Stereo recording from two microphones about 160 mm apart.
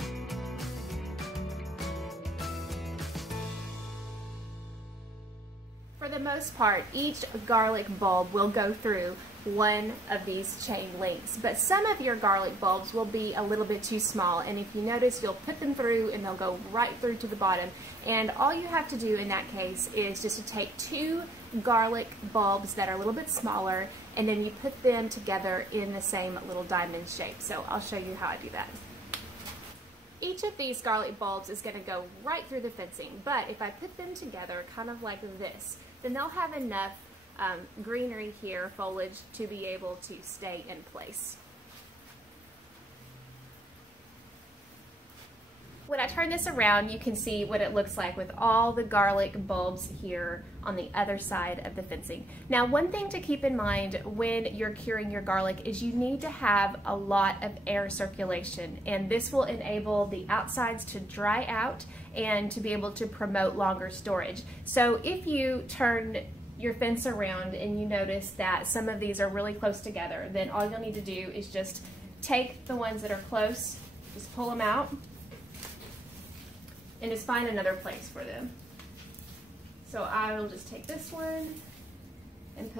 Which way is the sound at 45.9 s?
10° left (ahead or behind).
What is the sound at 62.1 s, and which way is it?
A woman's voice, 10° left (ahead or behind).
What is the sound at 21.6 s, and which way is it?
A woman's voice, 20° right (ahead or behind).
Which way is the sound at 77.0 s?
Centre (ahead or behind).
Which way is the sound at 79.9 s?
5° right (ahead or behind).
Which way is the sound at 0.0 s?
Centre (ahead or behind).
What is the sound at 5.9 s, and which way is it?
A woman's voice, 20° right (ahead or behind).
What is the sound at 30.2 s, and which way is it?
A woman's voice, 20° right (ahead or behind).